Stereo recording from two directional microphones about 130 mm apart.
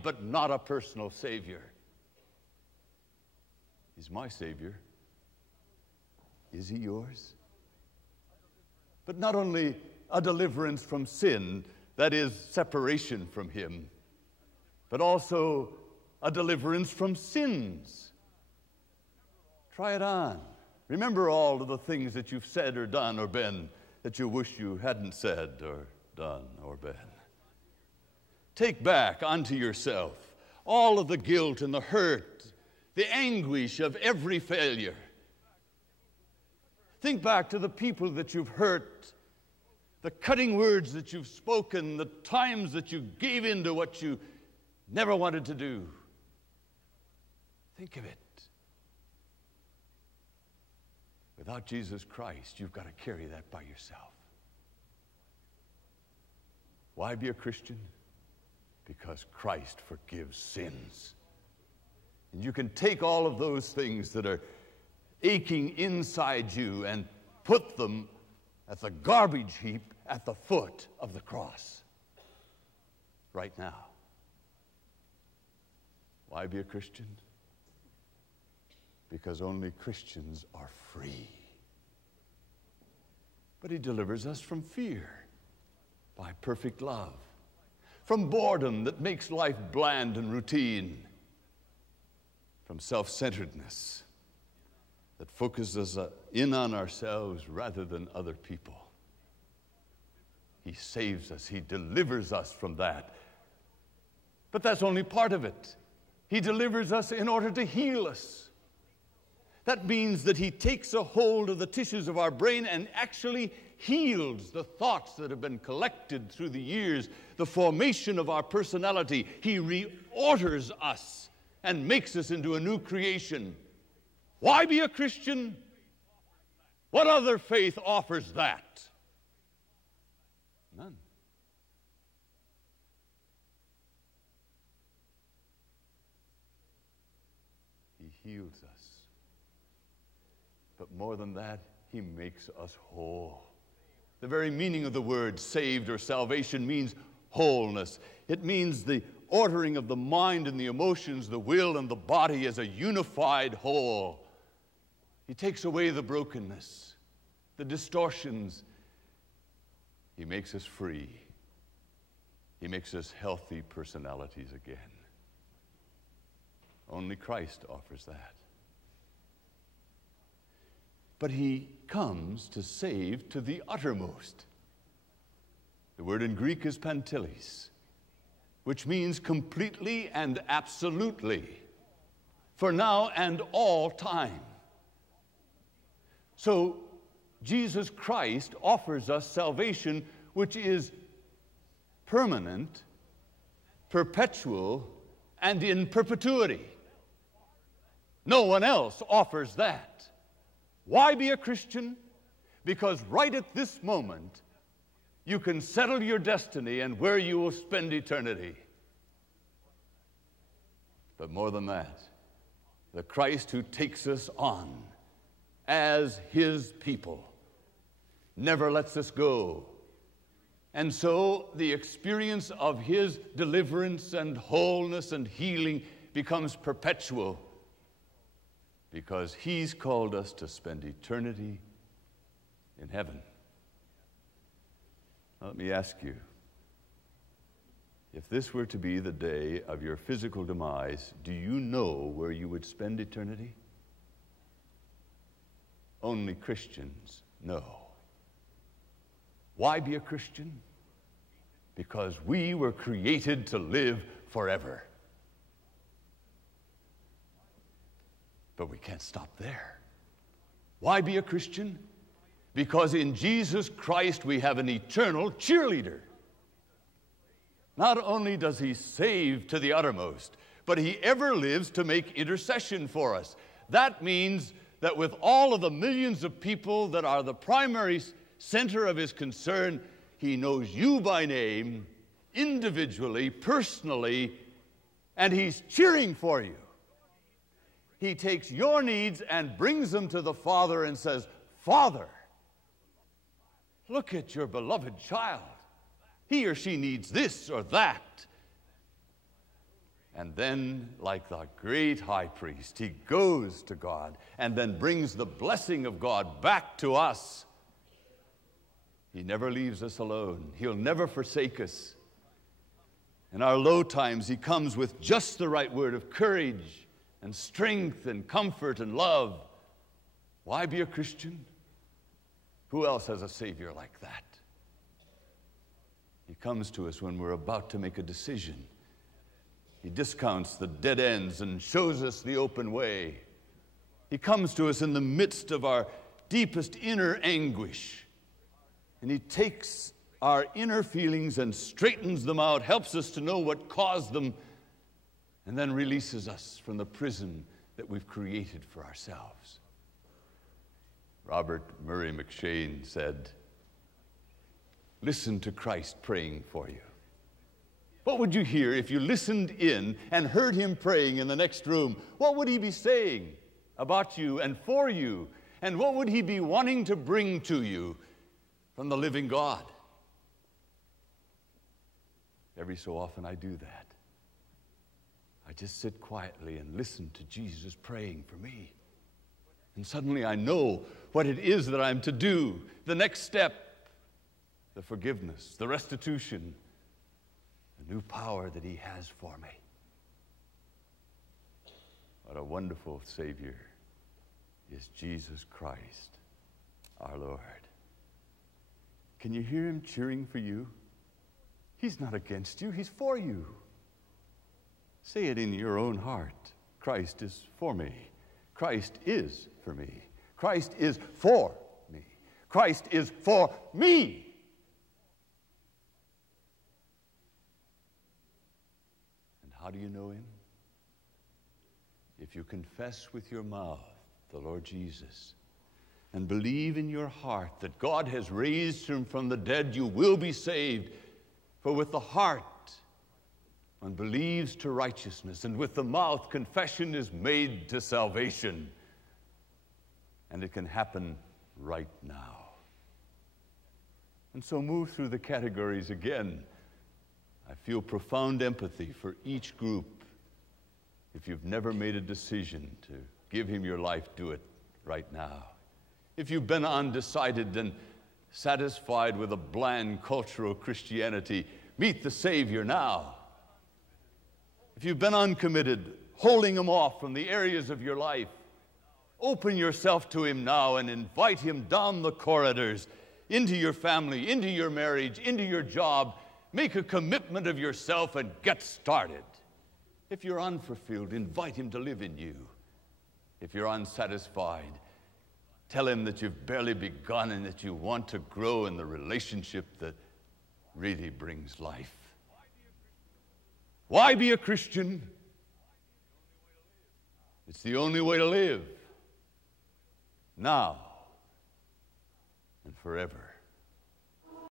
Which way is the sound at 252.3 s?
15° left (ahead or behind).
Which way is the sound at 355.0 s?
5° right (ahead or behind).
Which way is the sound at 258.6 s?
Centre (ahead or behind).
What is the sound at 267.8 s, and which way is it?
A man's voice, 10° right (ahead or behind).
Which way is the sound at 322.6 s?
15° left (ahead or behind).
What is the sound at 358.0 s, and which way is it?
A man's voice, 10° left (ahead or behind).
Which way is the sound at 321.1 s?
10° left (ahead or behind).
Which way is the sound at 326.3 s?
Centre (ahead or behind).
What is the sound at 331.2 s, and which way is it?
A man's voice, centre (ahead or behind).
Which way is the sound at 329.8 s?
15° right (ahead or behind).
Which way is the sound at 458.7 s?
5° right (ahead or behind).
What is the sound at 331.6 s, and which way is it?
A man's voice, 20° left (ahead or behind).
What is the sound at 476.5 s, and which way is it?
Speech, centre (ahead or behind).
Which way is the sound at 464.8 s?
Centre (ahead or behind).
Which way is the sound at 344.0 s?
5° left (ahead or behind).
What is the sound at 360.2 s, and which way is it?
A man's voice, 30° left (ahead or behind).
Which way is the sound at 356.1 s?
10° left (ahead or behind).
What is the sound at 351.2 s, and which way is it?
A man's voice, 10° left (ahead or behind).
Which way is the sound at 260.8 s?
5° right (ahead or behind).